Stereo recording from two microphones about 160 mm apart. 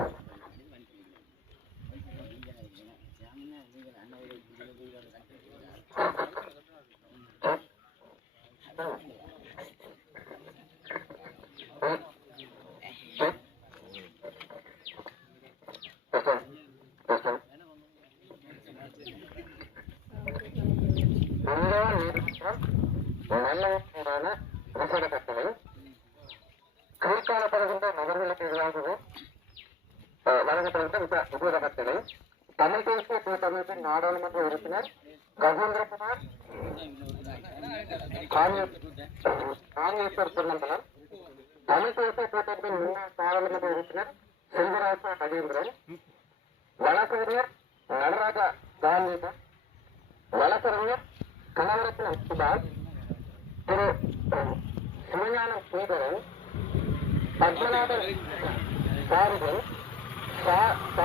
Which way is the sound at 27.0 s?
15° right (ahead or behind).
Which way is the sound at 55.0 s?
15° right (ahead or behind).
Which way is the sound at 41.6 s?
20° right (ahead or behind).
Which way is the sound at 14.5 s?
20° right (ahead or behind).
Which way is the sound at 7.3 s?
20° right (ahead or behind).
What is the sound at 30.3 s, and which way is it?
Speech, 15° right (ahead or behind).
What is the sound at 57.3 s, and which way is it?
Speech, 25° right (ahead or behind).